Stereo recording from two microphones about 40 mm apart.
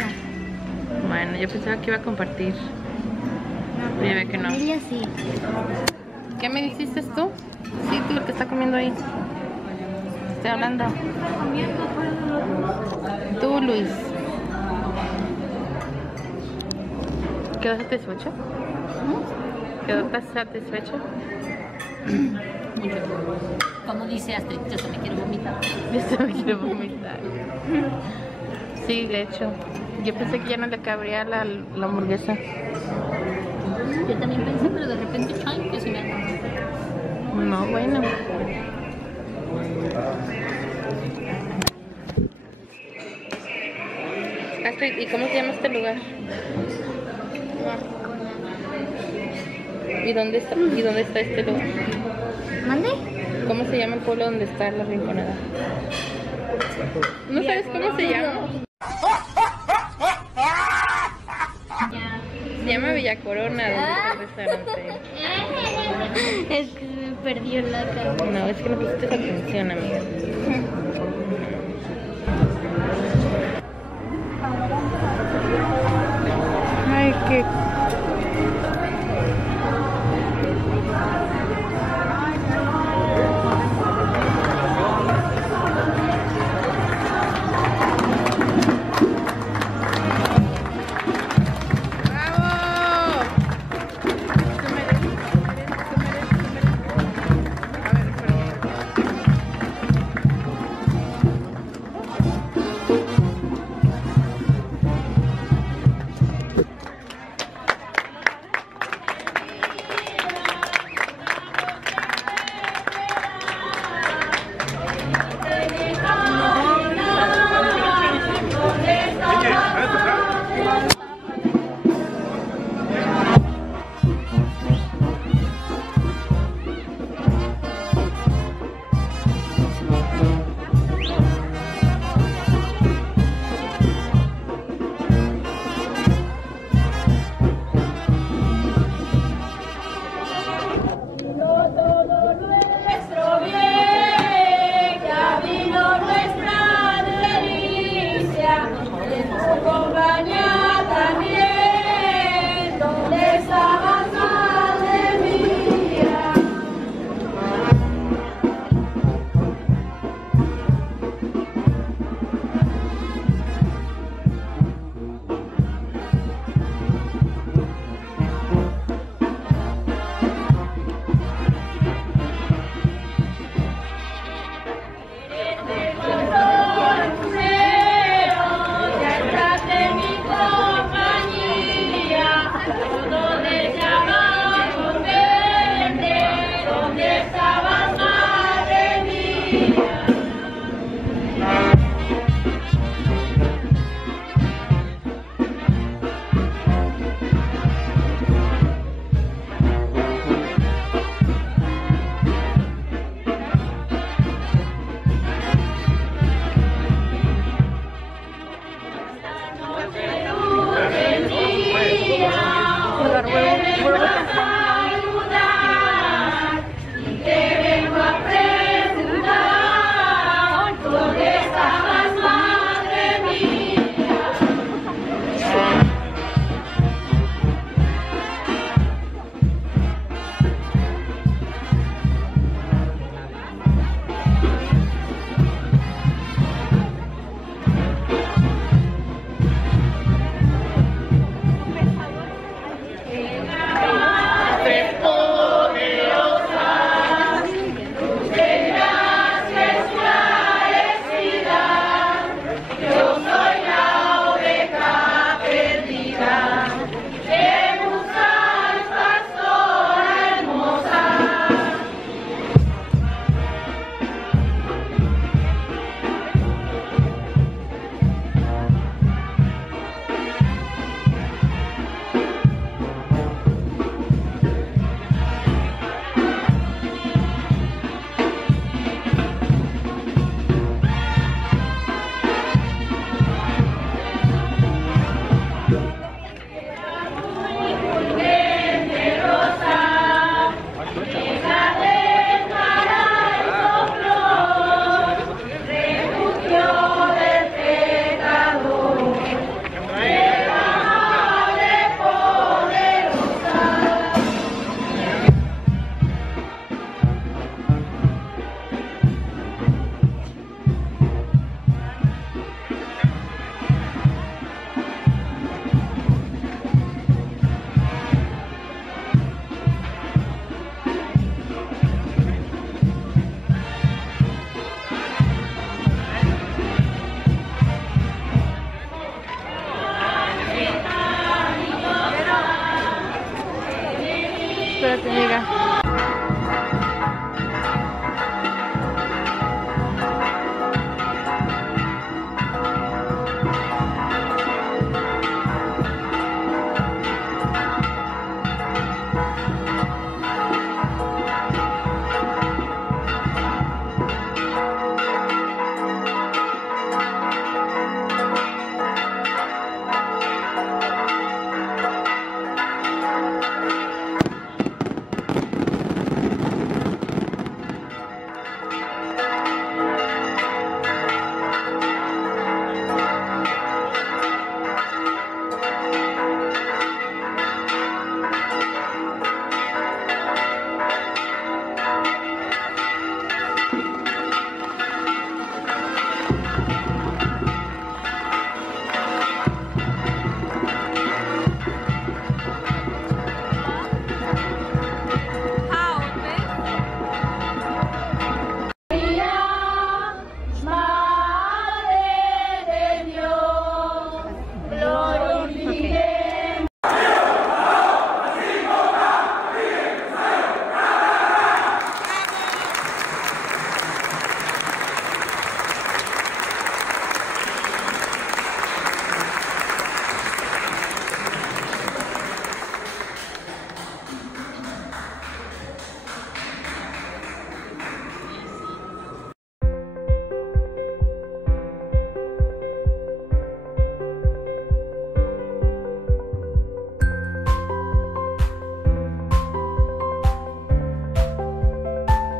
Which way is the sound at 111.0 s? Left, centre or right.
Centre.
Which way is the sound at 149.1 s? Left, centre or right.
Centre.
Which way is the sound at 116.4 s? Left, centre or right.
Centre.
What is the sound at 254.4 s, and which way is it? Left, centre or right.
Choir, centre.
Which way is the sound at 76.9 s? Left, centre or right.
Centre.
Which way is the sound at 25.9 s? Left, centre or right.
Centre.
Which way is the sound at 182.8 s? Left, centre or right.
Centre.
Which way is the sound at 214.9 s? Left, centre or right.
Centre.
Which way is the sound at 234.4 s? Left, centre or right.
Centre.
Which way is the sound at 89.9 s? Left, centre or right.
Centre.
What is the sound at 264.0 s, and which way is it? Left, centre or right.
Music, centre.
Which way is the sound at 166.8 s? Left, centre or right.
Right.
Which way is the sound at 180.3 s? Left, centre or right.
Centre.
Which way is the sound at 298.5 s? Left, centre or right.
Centre.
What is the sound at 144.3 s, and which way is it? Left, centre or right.
Singing, centre.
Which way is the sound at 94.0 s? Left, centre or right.
Centre.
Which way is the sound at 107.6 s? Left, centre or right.
Centre.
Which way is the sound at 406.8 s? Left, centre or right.
Right.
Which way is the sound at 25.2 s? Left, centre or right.
Centre.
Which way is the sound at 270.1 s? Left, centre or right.
Centre.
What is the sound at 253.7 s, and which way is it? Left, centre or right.
Choir, centre.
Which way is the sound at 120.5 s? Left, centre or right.
Right.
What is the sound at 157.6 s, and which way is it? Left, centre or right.
Music, right.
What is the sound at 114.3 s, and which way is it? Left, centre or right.
Music, right.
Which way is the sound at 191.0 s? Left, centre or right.
Centre.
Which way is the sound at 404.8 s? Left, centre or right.
Centre.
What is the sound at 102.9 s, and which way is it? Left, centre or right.
Music, centre.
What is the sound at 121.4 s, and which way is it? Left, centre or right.
Music, right.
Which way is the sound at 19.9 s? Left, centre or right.
Centre.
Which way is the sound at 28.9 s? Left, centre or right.
Left.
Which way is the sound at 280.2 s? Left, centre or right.
Centre.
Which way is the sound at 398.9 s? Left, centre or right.
Right.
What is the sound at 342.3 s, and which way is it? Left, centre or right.
Music, left.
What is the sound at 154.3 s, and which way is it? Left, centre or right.
Music, right.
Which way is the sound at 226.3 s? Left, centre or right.
Right.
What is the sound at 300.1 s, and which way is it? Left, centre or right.
Choir, centre.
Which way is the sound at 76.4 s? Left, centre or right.
Right.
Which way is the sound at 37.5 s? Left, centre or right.
Centre.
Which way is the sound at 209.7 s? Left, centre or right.
Centre.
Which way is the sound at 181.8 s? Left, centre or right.
Centre.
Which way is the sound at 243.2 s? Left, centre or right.
Centre.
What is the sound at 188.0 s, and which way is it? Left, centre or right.
Chant, centre.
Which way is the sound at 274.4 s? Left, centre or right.
Centre.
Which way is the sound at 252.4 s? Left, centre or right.
Centre.